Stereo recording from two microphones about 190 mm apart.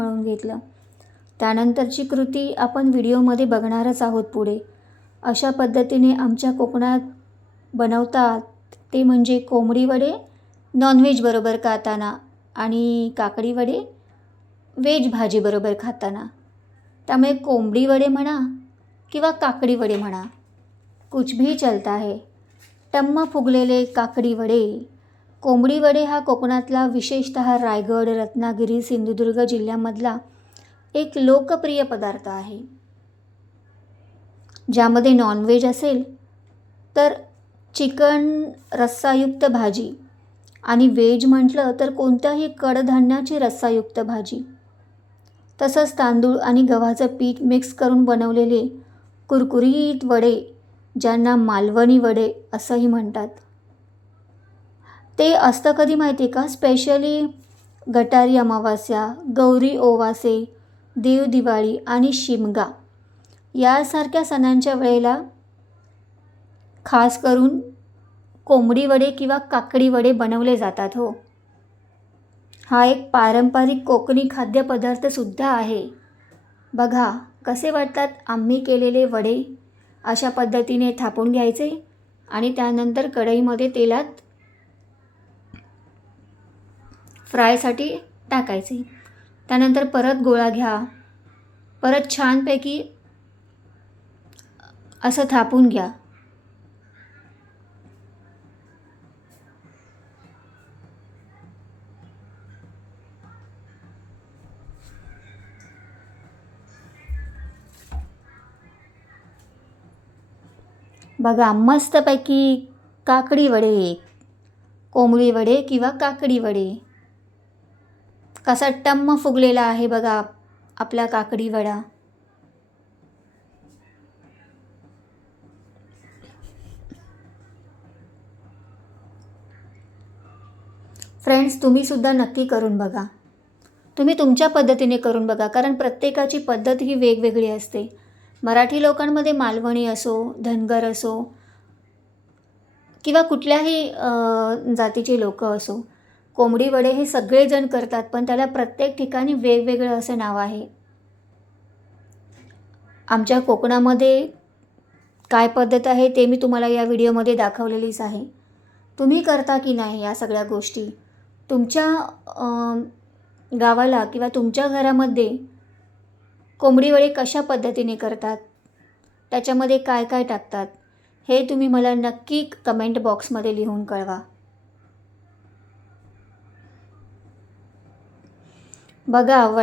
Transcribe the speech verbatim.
म्हणून घेतलं. त्यानंतरची कृती आपण व्हिडिओमध्ये बघणारच आहोत पुढे. अशा पद्धतीने आमच्या कोकणात बनवतात ते म्हणजे कोंबडी वडे नॉनव्हेज बरोबर खाताना आणि काकडी वडे व्हेज भाजीबरोबर खाताना. त्यामुळे कोंबडी वडे म्हणा किंवा काकडी वडे म्हणा, कुछ भी चलता है. टम्म फुगलेले काकडी वडे. कोंबडी वडे हा कोकणातला विशेषतः रायगड, रत्नागिरी, सिंधुदुर्ग जिल्ह्यामधला एक लोकप्रिय पदार्थ आहे. ज्यामध्ये नॉनव्हेज असेल तर चिकन रस्सायुक्त भाजी आणि व्हेज म्हटलं तर कोणत्याही कडधान्याची रस्सायुक्त भाजी, तसंच तांदूळ आणि गव्हाचं पीठ मिक्स करून बनवलेले कुरकुरीत वडे, ज्यांना मालवणी वडे असंही म्हणतात. ते असतं कधी माहिती आहे का? स्पेशली गटारी अमावास्या, गौरी ओवासे, देव दिवाळी आणि शिमगा यासारख्या सणांच्या वेळेला खास करून कोंबडी वडे किंवा काकडी वडे बनवले जातात. हो, हा एक पारंपरिक कोकणी खाद्यपदार्थसुद्धा आहे. बघा कसे वाटतात आम्ही केलेले वडे. अशा पद्धतीने थापून घ्यायचे आणि त्यानंतर कढईमध्ये तेलात फ्रायसाठी टाकायचे. त्यानंतर परत गोळा घ्या, परत छानपैकी असं थापून घ्या. बघा मस्तपैकी काकडी वडे, कोंबडी वडे किंवा काकडी वडे. कसा टम्म फुगलेला आहे बघा आपला काकडी वडा. फ्रेंड्स, तुम्हीसुद्धा नक्की करून बघा. तुम्ही तुमच्या पद्धतीने करून बघा, कारण प्रत्येकाची पद्धत ही वेगवेगळी असते. मराठी लोकांमध्ये मालवणी असो, धनगर असो किंवा कुठल्याही जातीचे लोक असो, कोंबडी वडे हे सगळेजण करतात, पण त्याला प्रत्येक ठिकाणी वेगवेगळं असं नाव आहे. आमच्या कोकणामध्ये काय पद्धत आहे ते मी तुम्हाला या व्हिडिओमध्ये दाखवलेलीच आहे. तुम्ही करता की नाही या सगळ्या गोष्टी? तुमच्या गावाला किंवा तुमच्या घरामध्ये कोंबडी वडे कशा पद्धतीने करतात, त्याच्यामध्ये काय काय टाकतात, हे तुम्ही मला नक्की कमेंट बॉक्समध्ये लिहून कळवा. बघा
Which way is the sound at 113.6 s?
25° right (ahead or behind).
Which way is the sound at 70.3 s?
5° left (ahead or behind).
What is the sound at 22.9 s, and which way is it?
A woman's voice, 10° left (ahead or behind).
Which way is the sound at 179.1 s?
5° left (ahead or behind).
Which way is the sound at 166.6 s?
5° left (ahead or behind).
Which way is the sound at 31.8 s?
15° left (ahead or behind).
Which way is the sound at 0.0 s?
10° left (ahead or behind).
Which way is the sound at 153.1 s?
5° left (ahead or behind).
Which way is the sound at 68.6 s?
5° right (ahead or behind).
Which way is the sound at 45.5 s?
Centre (ahead or behind).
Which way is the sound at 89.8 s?
5° left (ahead or behind).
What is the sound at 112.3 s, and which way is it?
A woman's voice, 30° right (ahead or behind).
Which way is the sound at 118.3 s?
Centre (ahead or behind).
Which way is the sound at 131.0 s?
10° left (ahead or behind).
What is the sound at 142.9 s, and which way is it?
A woman's voice, centre (ahead or behind).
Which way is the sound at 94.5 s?
5° left (ahead or behind).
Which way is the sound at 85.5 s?
15° left (ahead or behind).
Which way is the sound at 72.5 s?
10° left (ahead or behind).